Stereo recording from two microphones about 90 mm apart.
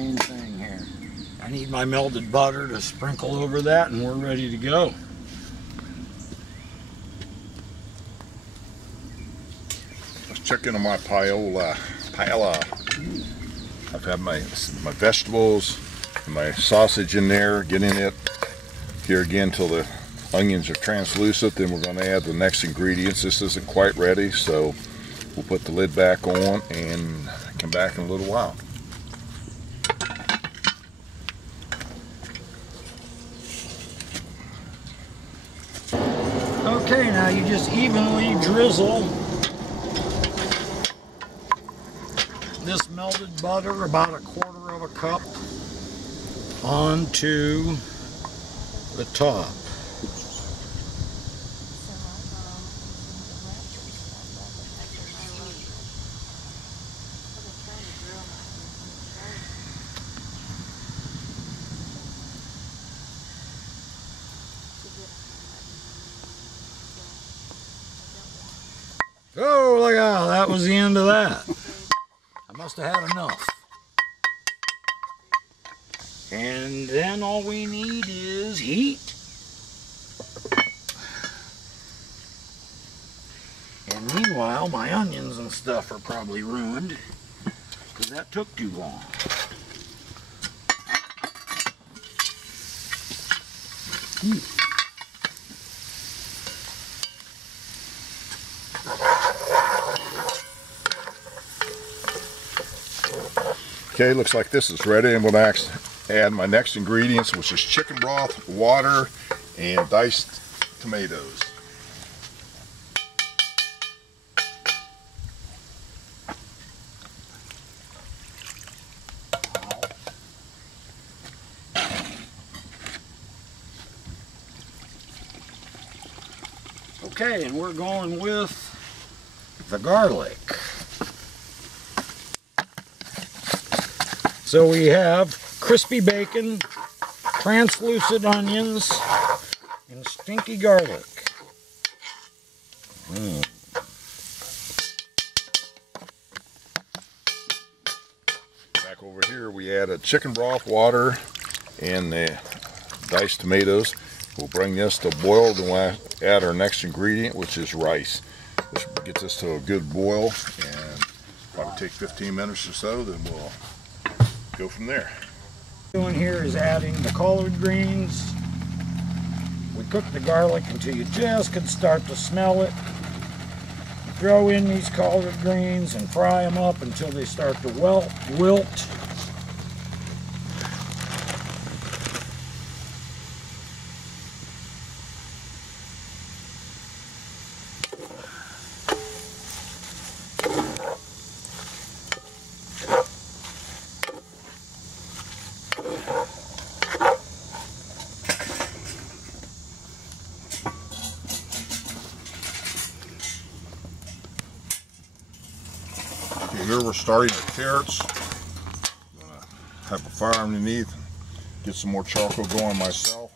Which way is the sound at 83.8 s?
10° left (ahead or behind).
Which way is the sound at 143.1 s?
Centre (ahead or behind).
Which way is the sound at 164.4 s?
5° left (ahead or behind).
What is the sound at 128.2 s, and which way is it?
Stir, 20° left (ahead or behind).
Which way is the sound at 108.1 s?
10° right (ahead or behind).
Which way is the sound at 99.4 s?
5° left (ahead or behind).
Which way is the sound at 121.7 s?
10° right (ahead or behind).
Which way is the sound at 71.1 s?
10° right (ahead or behind).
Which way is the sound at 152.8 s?
5° left (ahead or behind).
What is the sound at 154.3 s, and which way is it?
Speech, 5° left (ahead or behind).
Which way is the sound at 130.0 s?
5° right (ahead or behind).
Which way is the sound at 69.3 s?
5° right (ahead or behind).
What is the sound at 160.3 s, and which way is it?
Stir, 35° right (ahead or behind).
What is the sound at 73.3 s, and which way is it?
Music, 5° left (ahead or behind).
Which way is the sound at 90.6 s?
5° left (ahead or behind).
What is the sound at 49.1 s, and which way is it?
Speech, 15° right (ahead or behind).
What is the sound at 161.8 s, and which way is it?
Speech, 15° right (ahead or behind).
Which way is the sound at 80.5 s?
15° left (ahead or behind).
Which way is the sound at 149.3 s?
10° left (ahead or behind).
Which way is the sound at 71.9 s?
10° left (ahead or behind).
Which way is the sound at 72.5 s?
5° left (ahead or behind).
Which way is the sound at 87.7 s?
15° left (ahead or behind).